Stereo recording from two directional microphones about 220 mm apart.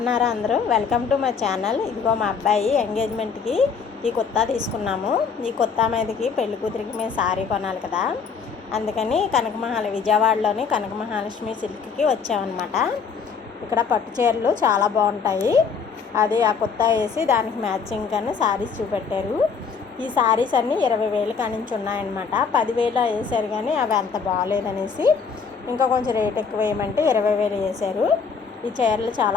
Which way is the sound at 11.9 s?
Centre (ahead or behind).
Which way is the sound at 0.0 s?
5° right (ahead or behind).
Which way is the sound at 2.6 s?
25° left (ahead or behind).